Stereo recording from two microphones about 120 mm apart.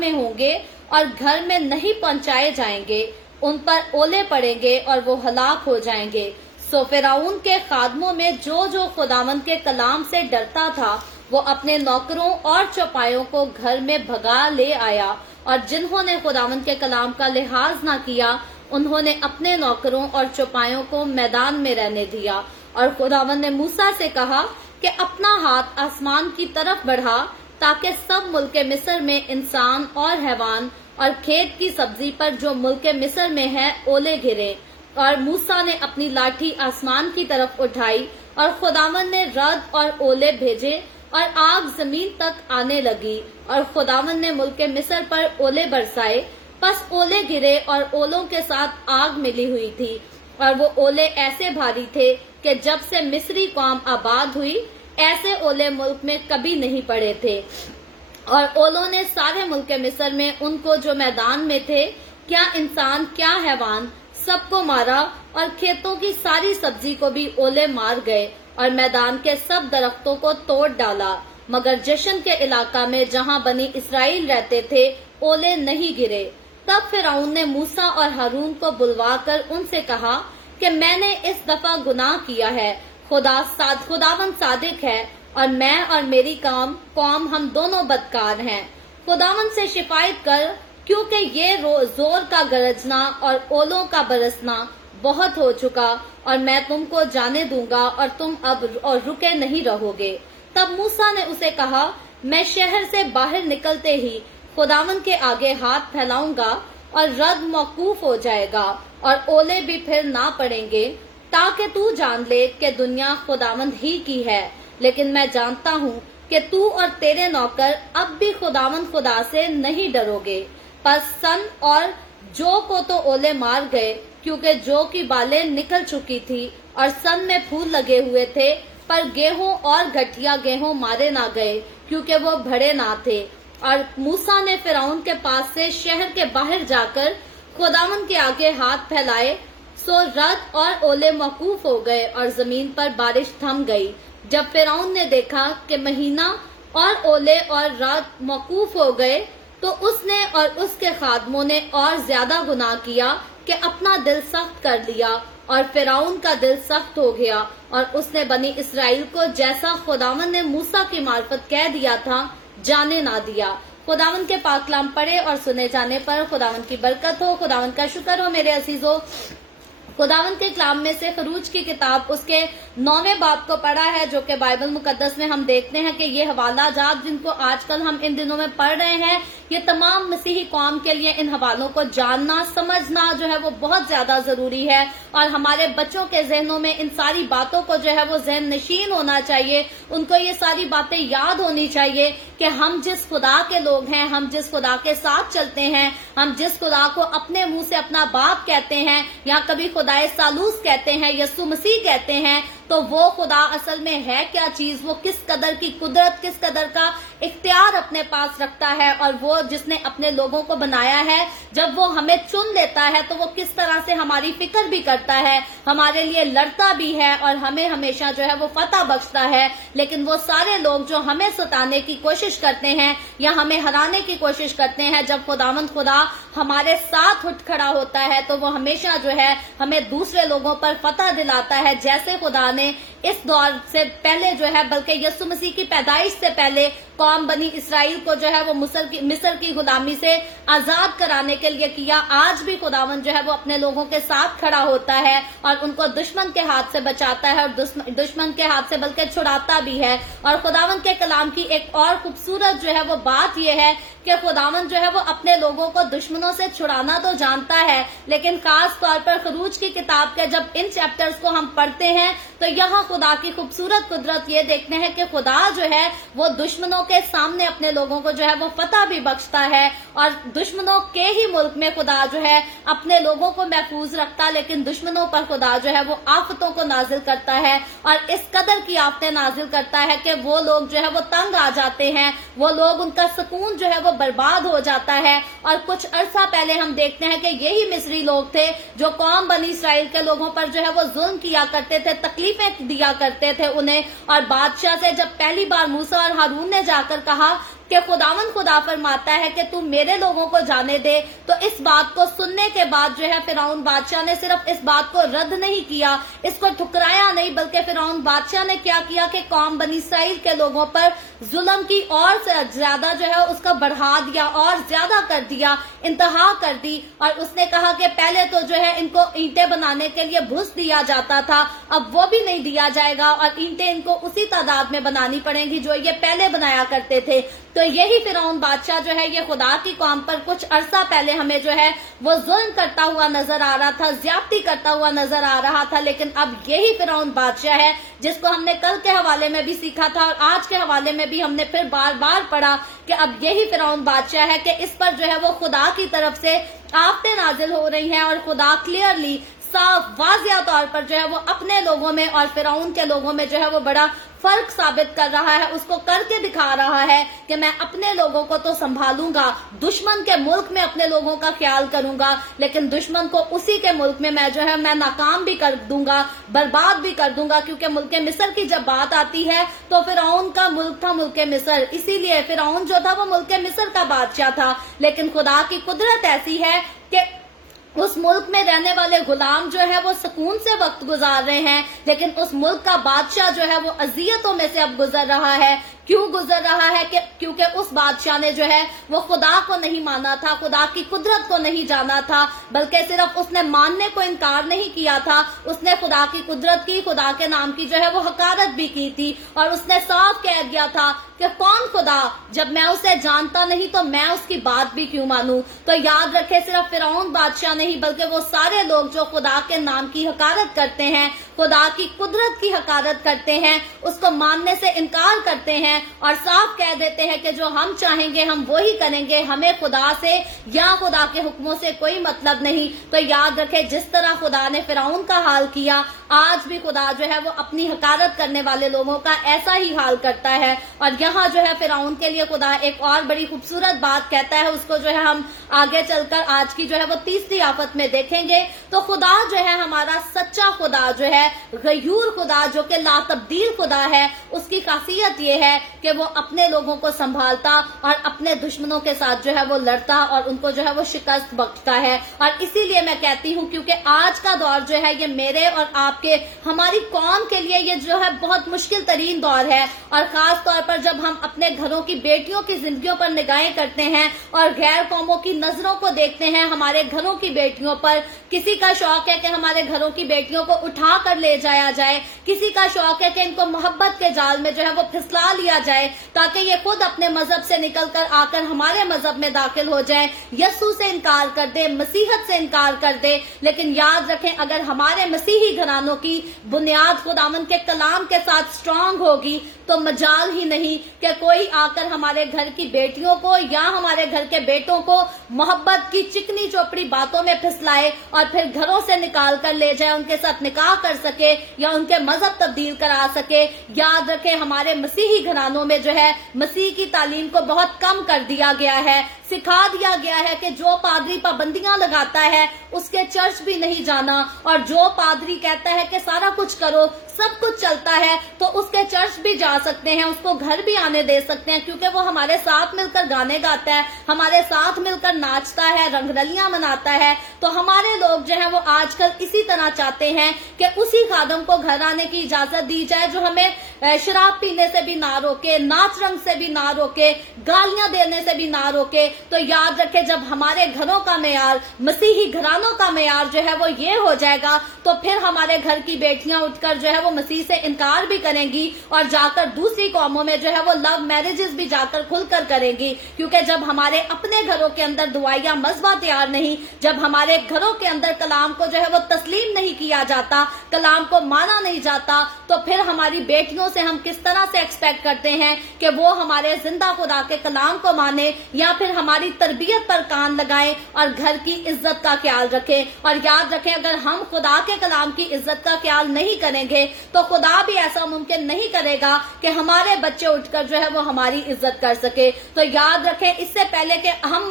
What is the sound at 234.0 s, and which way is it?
A woman's voice, 20° left (ahead or behind).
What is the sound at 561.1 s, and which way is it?
A woman's voice, 20° left (ahead or behind).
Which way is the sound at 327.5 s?
15° left (ahead or behind).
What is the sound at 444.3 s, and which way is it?
A woman's voice, 20° left (ahead or behind).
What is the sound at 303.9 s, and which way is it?
A woman's voice, 15° left (ahead or behind).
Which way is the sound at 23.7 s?
15° left (ahead or behind).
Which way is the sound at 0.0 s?
15° left (ahead or behind).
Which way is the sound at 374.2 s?
20° left (ahead or behind).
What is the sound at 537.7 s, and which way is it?
A woman's voice, 20° left (ahead or behind).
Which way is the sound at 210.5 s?
20° left (ahead or behind).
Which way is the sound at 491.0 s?
15° left (ahead or behind).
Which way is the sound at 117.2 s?
15° left (ahead or behind).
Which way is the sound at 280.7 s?
15° left (ahead or behind).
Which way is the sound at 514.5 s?
20° left (ahead or behind).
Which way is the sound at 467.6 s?
20° left (ahead or behind).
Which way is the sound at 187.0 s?
20° left (ahead or behind).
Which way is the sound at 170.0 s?
15° left (ahead or behind).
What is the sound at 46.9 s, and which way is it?
A woman's voice, 20° left (ahead or behind).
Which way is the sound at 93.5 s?
15° left (ahead or behind).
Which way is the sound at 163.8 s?
15° left (ahead or behind).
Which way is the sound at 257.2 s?
20° left (ahead or behind).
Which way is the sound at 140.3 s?
15° left (ahead or behind).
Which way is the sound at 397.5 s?
15° left (ahead or behind).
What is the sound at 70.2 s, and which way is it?
A woman's voice, 15° left (ahead or behind).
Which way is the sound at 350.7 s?
15° left (ahead or behind).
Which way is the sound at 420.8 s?
15° left (ahead or behind).